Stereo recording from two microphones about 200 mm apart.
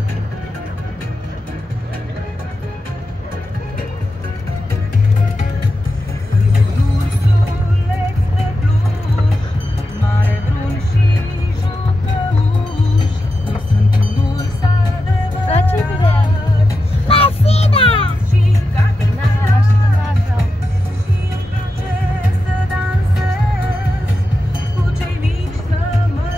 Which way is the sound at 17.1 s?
30° left (ahead or behind).